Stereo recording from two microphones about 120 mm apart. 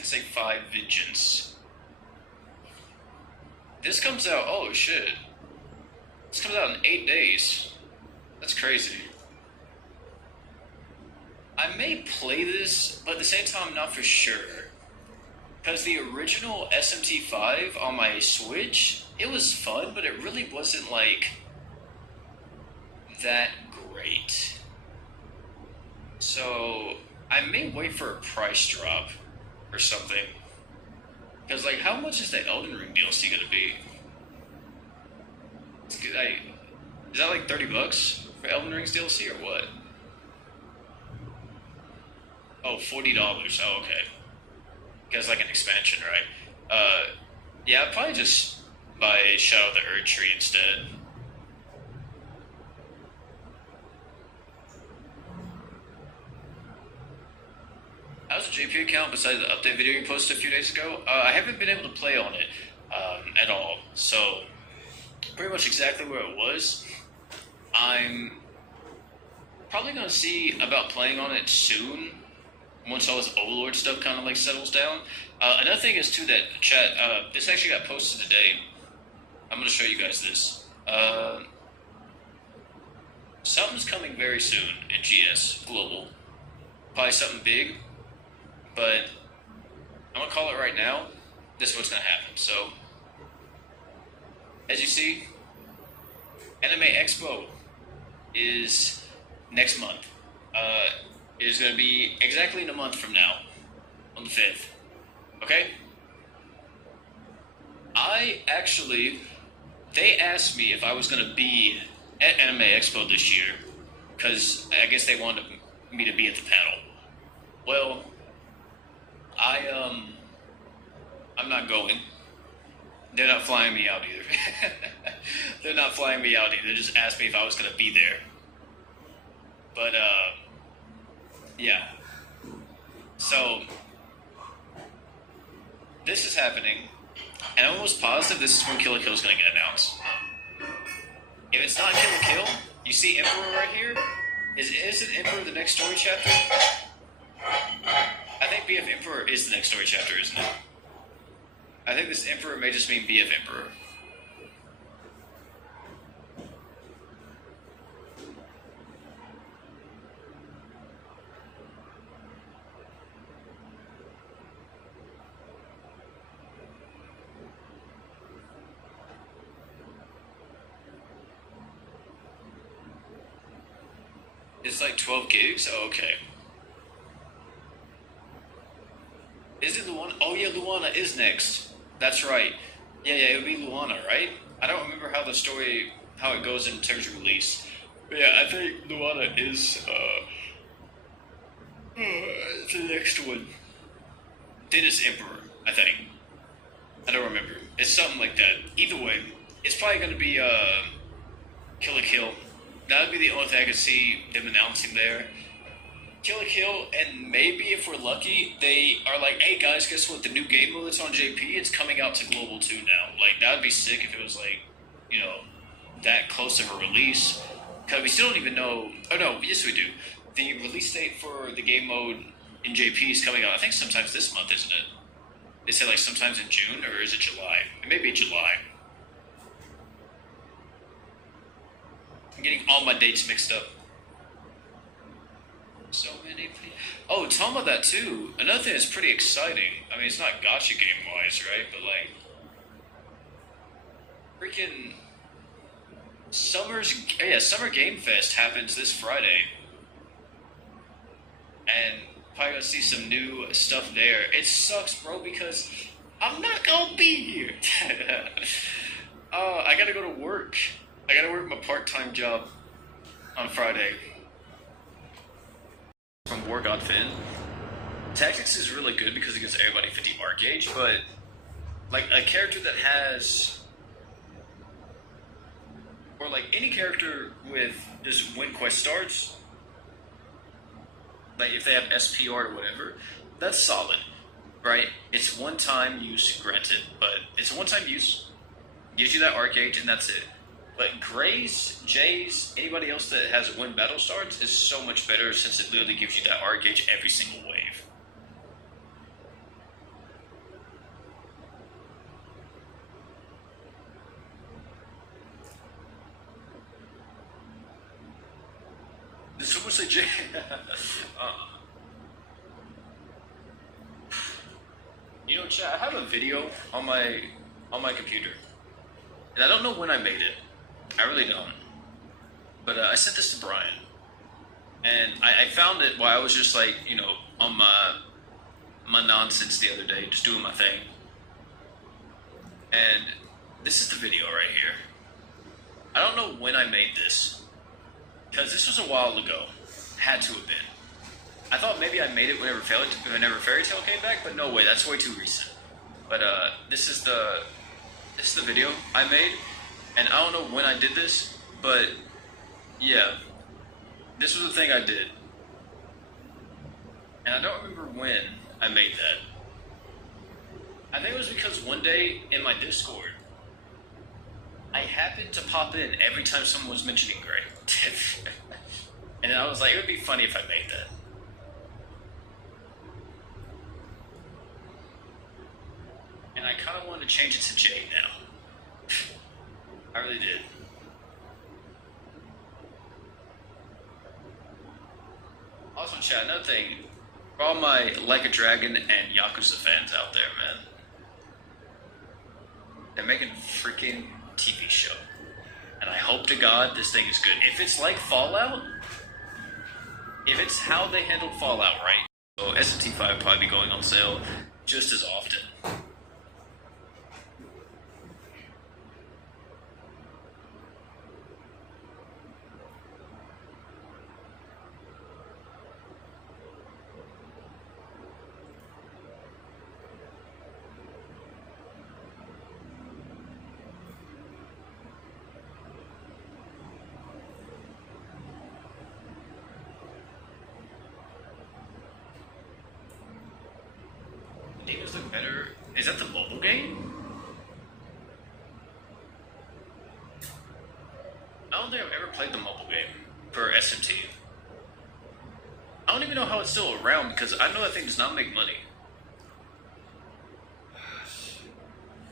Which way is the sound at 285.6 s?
20° right (ahead or behind).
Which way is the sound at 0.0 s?
15° right (ahead or behind).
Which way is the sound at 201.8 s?
15° right (ahead or behind).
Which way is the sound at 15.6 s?
15° right (ahead or behind).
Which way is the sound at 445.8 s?
20° right (ahead or behind).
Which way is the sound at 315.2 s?
20° right (ahead or behind).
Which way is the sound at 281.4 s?
20° right (ahead or behind).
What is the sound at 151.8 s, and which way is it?
Speech, 15° right (ahead or behind).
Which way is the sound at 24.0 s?
15° right (ahead or behind).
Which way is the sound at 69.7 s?
15° right (ahead or behind).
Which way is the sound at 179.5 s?
10° right (ahead or behind).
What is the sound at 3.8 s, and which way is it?
A man's voice, 15° right (ahead or behind).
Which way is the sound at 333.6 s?
20° right (ahead or behind).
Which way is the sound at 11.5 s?
15° right (ahead or behind).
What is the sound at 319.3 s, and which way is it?
A man's voice, 20° right (ahead or behind).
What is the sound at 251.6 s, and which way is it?
A man's voice, 15° right (ahead or behind).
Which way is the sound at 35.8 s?
15° right (ahead or behind).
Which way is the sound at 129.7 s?
15° right (ahead or behind).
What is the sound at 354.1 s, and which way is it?
Speech, 20° right (ahead or behind).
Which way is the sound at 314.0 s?
20° right (ahead or behind).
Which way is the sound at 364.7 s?
20° right (ahead or behind).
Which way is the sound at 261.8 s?
15° right (ahead or behind).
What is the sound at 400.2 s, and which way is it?
A man's voice, 20° right (ahead or behind).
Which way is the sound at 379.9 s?
20° right (ahead or behind).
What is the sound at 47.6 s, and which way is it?
A man's voice, 15° right (ahead or behind).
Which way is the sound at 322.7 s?
20° right (ahead or behind).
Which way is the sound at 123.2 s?
15° right (ahead or behind).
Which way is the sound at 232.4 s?
15° right (ahead or behind).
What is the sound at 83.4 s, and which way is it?
A man's voice, 15° right (ahead or behind).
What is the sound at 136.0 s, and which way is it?
Speech, 15° right (ahead or behind).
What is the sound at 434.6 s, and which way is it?
Speech, 20° right (ahead or behind).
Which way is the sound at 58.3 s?
15° right (ahead or behind).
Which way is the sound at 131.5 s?
15° right (ahead or behind).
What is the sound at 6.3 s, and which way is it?
A man's voice, 15° right (ahead or behind).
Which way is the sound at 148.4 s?
15° right (ahead or behind).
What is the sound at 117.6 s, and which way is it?
A man's voice, 15° right (ahead or behind).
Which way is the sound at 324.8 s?
20° right (ahead or behind).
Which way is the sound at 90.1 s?
15° right (ahead or behind).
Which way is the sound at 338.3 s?
20° right (ahead or behind).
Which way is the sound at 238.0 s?
15° right (ahead or behind).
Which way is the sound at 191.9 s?
15° right (ahead or behind).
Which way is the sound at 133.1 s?
15° right (ahead or behind).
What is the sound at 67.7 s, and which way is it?
A man's voice, 15° right (ahead or behind).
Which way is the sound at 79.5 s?
15° right (ahead or behind).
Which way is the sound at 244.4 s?
15° right (ahead or behind).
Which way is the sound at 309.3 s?
20° right (ahead or behind).